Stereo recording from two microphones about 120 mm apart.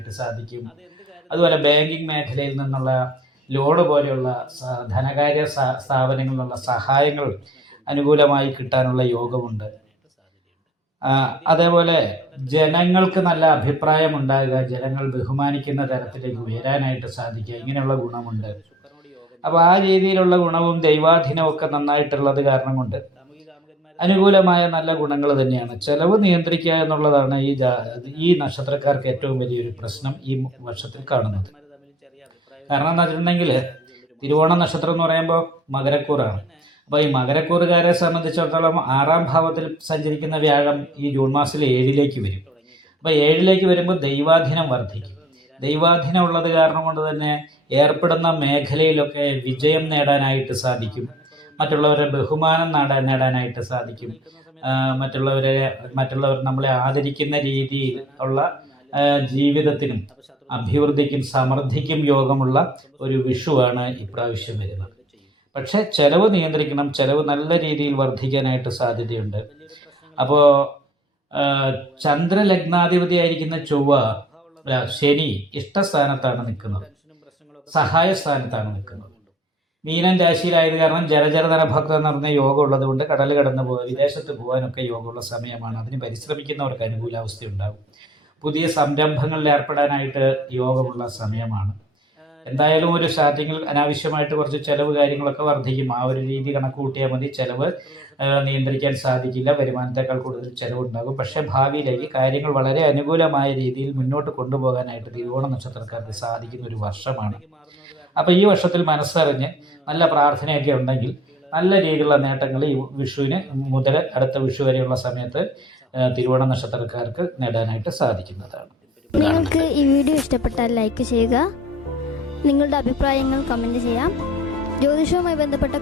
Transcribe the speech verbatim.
സാധിക്കും. അതുപോലെ ബാങ്കിങ് മേഖലയിൽ നിന്നുള്ള ലോണ് പോലെയുള്ള ധനകാര്യ സ്ഥാപനങ്ങളിൽ നിന്നുള്ള സഹായങ്ങൾ അനുകൂലമായി കിട്ടാനുള്ള യോഗമുണ്ട്. അതേപോലെ ജനങ്ങൾക്ക് നല്ല അഭിപ്രായം ഉണ്ടാകുക, ജനങ്ങൾ ബഹുമാനിക്കുന്ന തരത്തിലേക്ക് ഉയരാനായിട്ട് സാധിക്കുക, ഇങ്ങനെയുള്ള ഗുണമുണ്ട്. അപ്പോൾ ആ രീതിയിലുള്ള ഗുണവും ദൈവാധീനവും ഒക്കെ നന്നായിട്ടുള്ളത് കാരണം കൊണ്ട് അനുകൂലമായ നല്ല ഗുണങ്ങൾ തന്നെയാണ്. ചെലവ് നിയന്ത്രിക്കുക എന്നുള്ളതാണ് ഈ ഈ നക്ഷത്രക്കാർക്ക് ഏറ്റവും വലിയൊരു പ്രശ്നം ഈ വർഷത്തിൽ കാണുന്നത്. കാരണം എന്താ വെച്ചിട്ടുണ്ടെങ്കിൽ തിരുവോണ നക്ഷത്രം എന്ന് പറയുമ്പോൾ മകരക്കൂറാണ്. അപ്പോൾ ഈ മകരക്കൂറുകാരെ സംബന്ധിച്ചിടത്തോളം ആറാം ഭാവത്തിൽ സഞ്ചരിക്കുന്ന വ്യാഴം ഈ ജൂൺ മാസത്തിൽ ഏഴിലേക്ക് വരും. അപ്പോൾ ഏഴിലേക്ക് വരുമ്പോൾ ദൈവാധീനം വർദ്ധിക്കും. ദൈവാധീനം ഉള്ളത് കാരണം കൊണ്ട് തന്നെ ഏർപ്പെടുന്ന മേഖലയിലൊക്കെ വിജയം നേടാനായിട്ട് സാധിക്കും. മറ്റുള്ളവരെ ബഹുമാനം നേടാൻ നേടാനായിട്ട് സാധിക്കും. മറ്റുള്ളവരെ മറ്റുള്ളവർ നമ്മളെ ആദരിക്കുന്ന രീതിയിൽ ഉള്ള ജീവിതത്തിനും അഭിവൃദ്ധിക്കും സമൃദ്ധിക്കും യോഗമുള്ള ഒരു വിഷുവാണ് ഇപ്രാവശ്യം വരുന്നത്. പക്ഷേ ചെലവ് നിയന്ത്രിക്കണം. ചെലവ് നല്ല രീതിയിൽ വർദ്ധിക്കാനായിട്ട് സാധ്യതയുണ്ട്. അപ്പോൾ ചന്ദ്രലഗ്നാധിപതിയായിരിക്കുന്ന ചൊവ്വ ശനി ഇഷ്ടസ്ഥാനത്താണ് നിൽക്കുന്നത്, സഹായ സ്ഥാനത്താണ് നിൽക്കുന്നത്. മീനൻ രാശിയിലായത് കാരണം ജലജലധന ഭക്തം എന്ന് പറഞ്ഞ യോഗം ഉള്ളത് കൊണ്ട് കടൽ കടന്നു പോകാൻ വിദേശത്ത് പോകാനൊക്കെ യോഗമുള്ള സമയമാണ്. അതിന് പരിശ്രമിക്കുന്നവർക്ക് അനുകൂലാവസ്ഥ ഉണ്ടാകും. പുതിയ സംരംഭങ്ങളിൽ ഏർപ്പെടാനായിട്ട് യോഗമുള്ള സമയമാണ്. എന്തായാലും ഒരു സ്റ്റാർട്ടിങ്ങിൽ അനാവശ്യമായിട്ട് കുറച്ച് ചിലവ് കാര്യങ്ങളൊക്കെ വർദ്ധിക്കും. ആ ഒരു രീതി കണക്ക് കൂട്ടിയാൽ മതി. ചിലവ് നിയന്ത്രിക്കാൻ സാധിക്കില്ല, വരുമാനത്തെക്കാൾ കൂടുതൽ ചിലവുണ്ടാകും. പക്ഷേ ഭാവിയിലേക്ക് കാര്യങ്ങൾ വളരെ അനുകൂലമായ രീതിയിൽ മുന്നോട്ട് കൊണ്ടുപോകാനായിട്ട് തിരുവോണ നക്ഷത്രക്കാർക്ക് സാധിക്കുന്ന ഒരു വർഷമാണ്. അപ്പോൾ ഈ വർഷത്തിൽ മനസ്സറിഞ്ഞ് നല്ല പ്രാർത്ഥനയൊക്കെ ഉണ്ടെങ്കിൽ നല്ല രീതിയിലുള്ള നേട്ടങ്ങൾ ഈ വിഷുവിന് മുതൽ അടുത്ത വിഷു വരെയുള്ള സമയത്ത് തിരുവോണ നക്ഷത്രക്കാർക്ക് നേടാനായിട്ട് സാധിക്കുന്നതാണ്. നിങ്ങൾക്ക് ഈ വീഡിയോ ഇഷ്ടപ്പെട്ടാൽ ലൈക്ക് ചെയ്യുക, നിങ്ങളുടെ അഭിപ്രായങ്ങൾ കമൻറ്റ് ചെയ്യാം. ജ്യോതിഷവുമായി ബന്ധപ്പെട്ട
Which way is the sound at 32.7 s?
40° right (ahead or behind).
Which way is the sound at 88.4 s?
40° right (ahead or behind).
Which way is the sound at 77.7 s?
40° right (ahead or behind).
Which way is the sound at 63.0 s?
40° right (ahead or behind).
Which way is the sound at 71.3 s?
40° right (ahead or behind).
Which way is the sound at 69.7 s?
40° right (ahead or behind).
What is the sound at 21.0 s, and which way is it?
A man's voice, 45° right (ahead or behind).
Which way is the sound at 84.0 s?
40° right (ahead or behind).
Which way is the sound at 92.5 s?
40° right (ahead or behind).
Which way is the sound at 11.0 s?
45° right (ahead or behind).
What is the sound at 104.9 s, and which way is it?
Speech, 40° right (ahead or behind).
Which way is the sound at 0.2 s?
45° right (ahead or behind).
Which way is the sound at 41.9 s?
40° right (ahead or behind).